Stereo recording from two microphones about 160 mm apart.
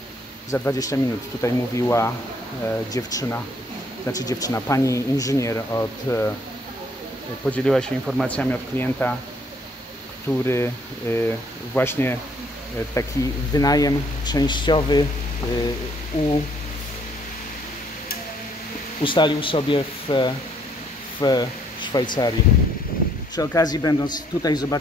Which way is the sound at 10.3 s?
15° left (ahead or behind).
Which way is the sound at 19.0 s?
30° left (ahead or behind).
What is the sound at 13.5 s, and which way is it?
Speech, 25° left (ahead or behind).